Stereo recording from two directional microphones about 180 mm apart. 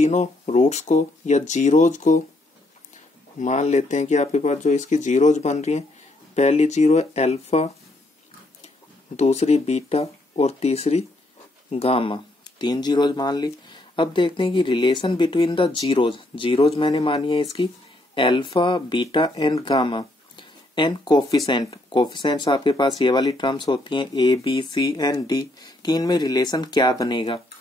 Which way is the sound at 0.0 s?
40° left (ahead or behind).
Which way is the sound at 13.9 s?
25° left (ahead or behind).